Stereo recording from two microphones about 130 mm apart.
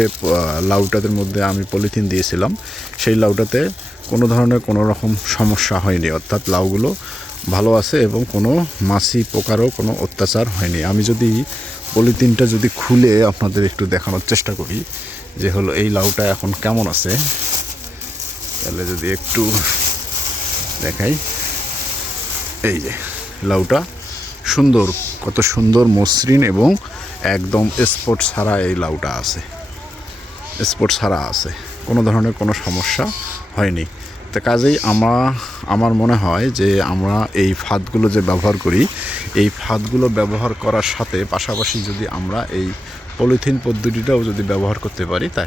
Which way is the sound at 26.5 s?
Centre (ahead or behind).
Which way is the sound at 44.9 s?
Centre (ahead or behind).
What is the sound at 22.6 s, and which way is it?
Speech, 15° right (ahead or behind).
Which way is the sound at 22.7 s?
20° right (ahead or behind).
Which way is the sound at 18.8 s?
15° right (ahead or behind).